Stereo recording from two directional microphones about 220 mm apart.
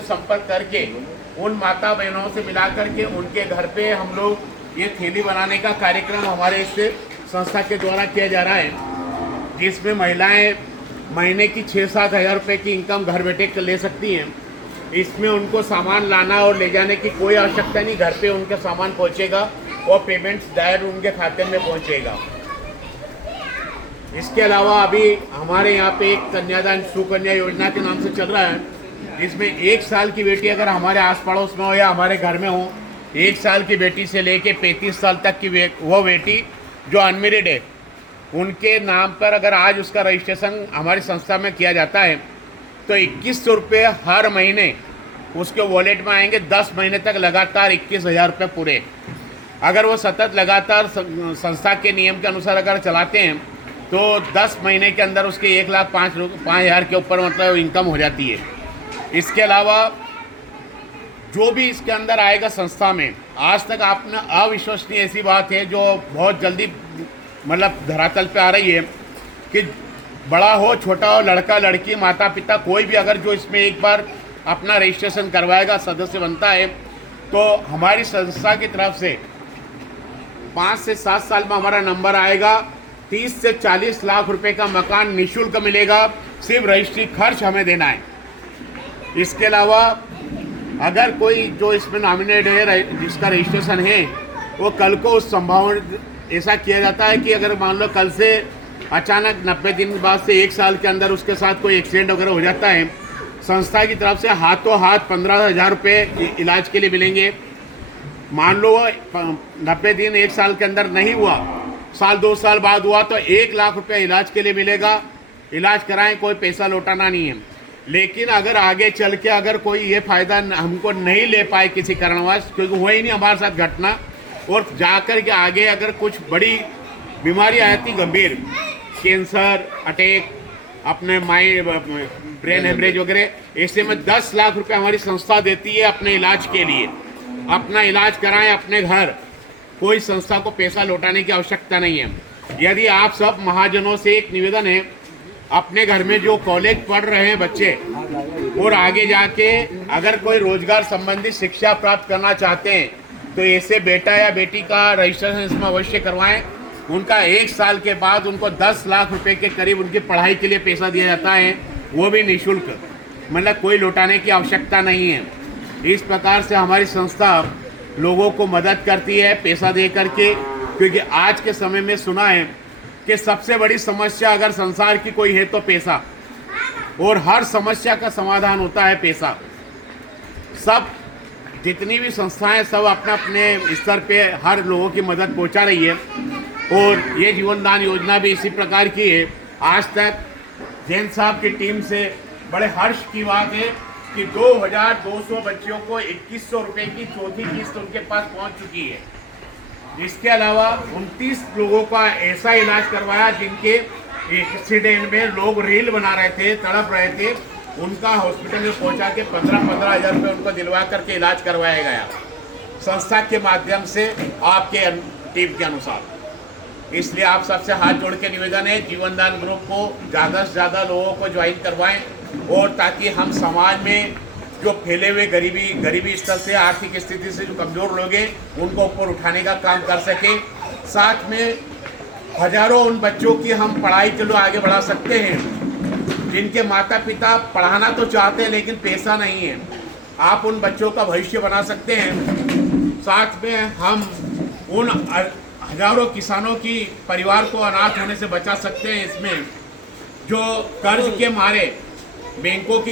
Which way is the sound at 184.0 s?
15° left (ahead or behind).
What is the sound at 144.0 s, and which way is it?
Speech, 55° left (ahead or behind).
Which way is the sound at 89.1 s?
15° left (ahead or behind).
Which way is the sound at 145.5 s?
15° left (ahead or behind).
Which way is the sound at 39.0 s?
15° left (ahead or behind).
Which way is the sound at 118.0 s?
15° left (ahead or behind).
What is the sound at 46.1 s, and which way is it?
A man's voice, 15° left (ahead or behind).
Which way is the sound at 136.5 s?
55° left (ahead or behind).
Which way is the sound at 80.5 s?
15° left (ahead or behind).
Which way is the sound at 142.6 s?
55° left (ahead or behind).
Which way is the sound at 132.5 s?
20° left (ahead or behind).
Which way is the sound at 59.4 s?
20° left (ahead or behind).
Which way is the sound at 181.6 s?
15° left (ahead or behind).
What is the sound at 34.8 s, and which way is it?
Speech, 15° left (ahead or behind).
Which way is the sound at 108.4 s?
15° left (ahead or behind).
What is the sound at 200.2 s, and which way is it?
A man's voice, 15° left (ahead or behind).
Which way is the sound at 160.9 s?
15° left (ahead or behind).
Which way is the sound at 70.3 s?
15° left (ahead or behind).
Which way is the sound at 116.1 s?
15° left (ahead or behind).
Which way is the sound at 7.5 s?
10° left (ahead or behind).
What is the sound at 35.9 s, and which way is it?
Speech, 15° left (ahead or behind).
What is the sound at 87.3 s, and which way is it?
Speech, 20° left (ahead or behind).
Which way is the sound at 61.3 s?
15° left (ahead or behind).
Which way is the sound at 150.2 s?
15° left (ahead or behind).